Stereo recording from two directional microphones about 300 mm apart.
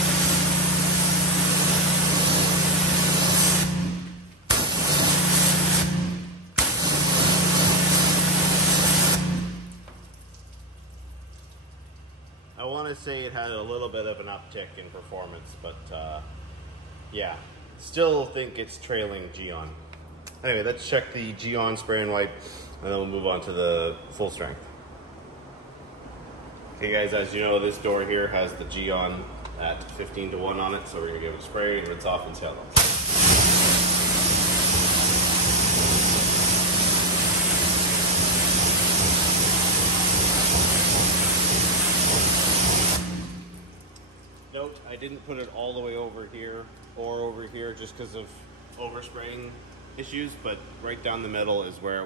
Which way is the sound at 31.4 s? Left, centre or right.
Centre.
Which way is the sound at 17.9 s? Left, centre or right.
Centre.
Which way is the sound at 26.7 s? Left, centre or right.
Centre.